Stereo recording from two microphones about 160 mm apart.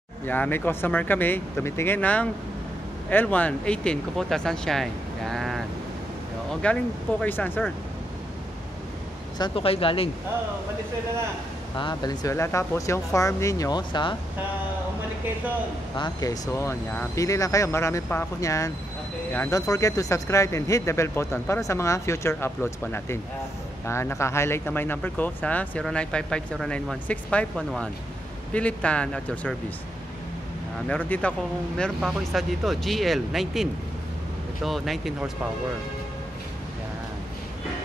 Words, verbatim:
Yan, may customer kami. Tumitingin ng L one eighteen Kubota Sunshine. Yan. O, galing po kayo saan, sir? Saan po kayo galing? Oo, oh, Valenzuela na. Ah, Valenzuela. Tapos yung farm ninyo sa? Sa Umali, Quezon. Ah, Quezon. Yan. Pili lang kayo. Marami pa ako niyan. Okay. Yan. Don't forget to subscribe and hit the bell button para sa mga future uploads po natin. Yeah. Yan. Naka-highlight na may number ko sa zero nine five five zero nine one six five one one. Philip Tan at your service. Uh, meron dito ako, meron pa ako isa dito, G L nineteen. Ito, nineteen horsepower.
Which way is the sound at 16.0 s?
20° left (ahead or behind).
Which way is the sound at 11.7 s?
25° left (ahead or behind).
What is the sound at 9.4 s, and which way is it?
Speech, 35° left (ahead or behind).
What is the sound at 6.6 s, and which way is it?
Speech, 5° left (ahead or behind).